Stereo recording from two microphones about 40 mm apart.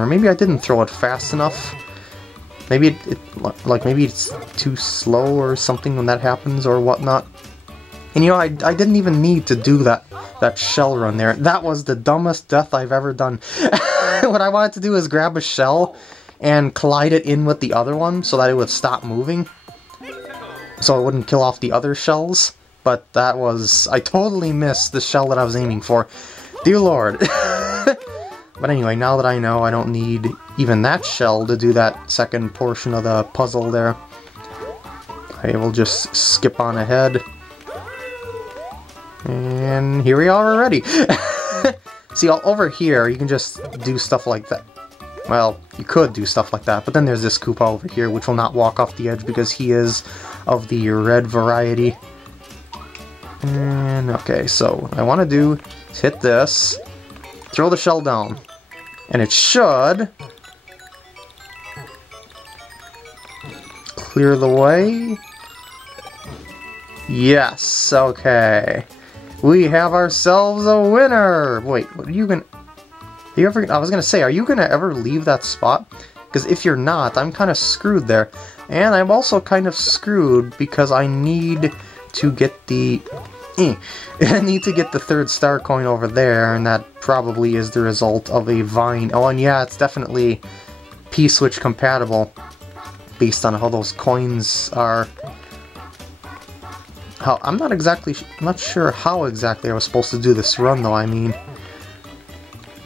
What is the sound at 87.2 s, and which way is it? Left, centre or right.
Speech, centre.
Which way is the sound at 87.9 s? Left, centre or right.
Left.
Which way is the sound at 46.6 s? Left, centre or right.
Centre.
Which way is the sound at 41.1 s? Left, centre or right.
Left.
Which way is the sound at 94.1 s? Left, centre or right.
Centre.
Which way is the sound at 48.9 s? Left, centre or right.
Left.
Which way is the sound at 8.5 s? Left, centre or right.
Left.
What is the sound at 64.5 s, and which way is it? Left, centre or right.
Speech, centre.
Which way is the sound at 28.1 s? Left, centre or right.
Centre.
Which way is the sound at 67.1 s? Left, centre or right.
Left.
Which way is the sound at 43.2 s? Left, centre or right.
Left.